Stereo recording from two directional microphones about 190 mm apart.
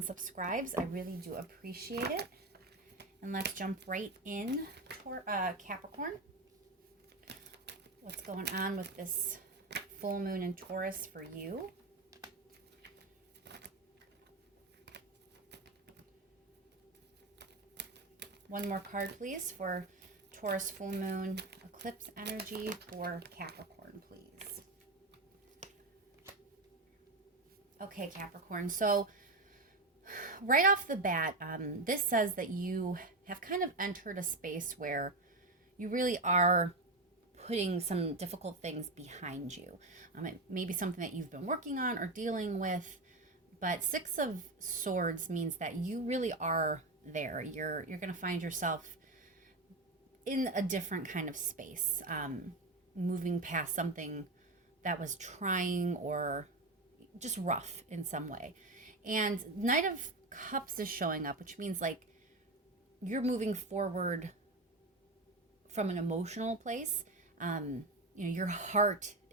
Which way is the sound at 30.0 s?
45° right (ahead or behind).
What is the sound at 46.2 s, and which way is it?
A woman's voice, 40° right (ahead or behind).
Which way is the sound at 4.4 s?
60° right (ahead or behind).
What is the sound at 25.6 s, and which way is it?
Finger snapping, 40° right (ahead or behind).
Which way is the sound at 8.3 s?
55° right (ahead or behind).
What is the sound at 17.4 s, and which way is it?
Typewriter, 65° right (ahead or behind).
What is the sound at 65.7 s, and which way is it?
A woman's voice, 35° right (ahead or behind).